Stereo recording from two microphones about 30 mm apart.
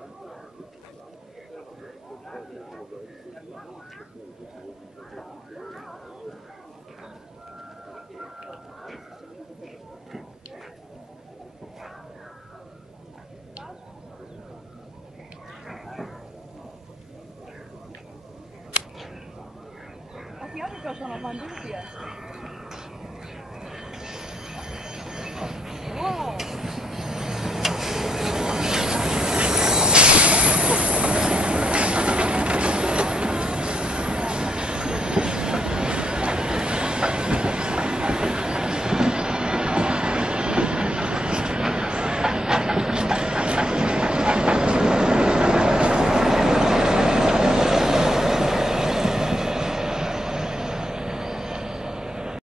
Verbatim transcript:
Die habe ich doch schon auf meinem Bild hier. Wow!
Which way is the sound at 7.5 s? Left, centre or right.
Centre.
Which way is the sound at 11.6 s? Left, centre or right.
Centre.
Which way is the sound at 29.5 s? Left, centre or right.
Right.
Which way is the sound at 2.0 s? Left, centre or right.
Centre.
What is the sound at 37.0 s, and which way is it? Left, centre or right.
Train, right.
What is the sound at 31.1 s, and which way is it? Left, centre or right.
Train, right.